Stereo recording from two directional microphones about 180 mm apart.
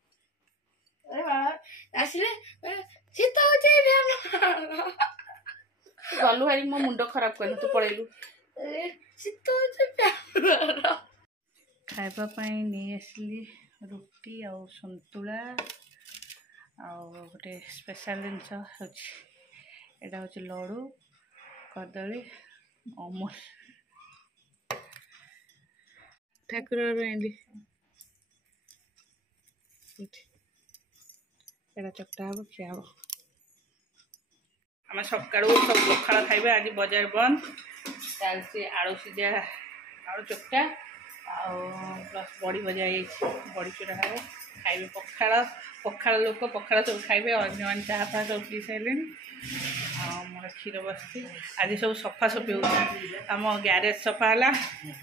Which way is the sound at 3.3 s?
55° left (ahead or behind).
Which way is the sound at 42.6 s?
10° right (ahead or behind).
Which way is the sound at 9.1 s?
50° left (ahead or behind).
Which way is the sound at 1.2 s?
45° left (ahead or behind).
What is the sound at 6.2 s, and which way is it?
Speech, 15° right (ahead or behind).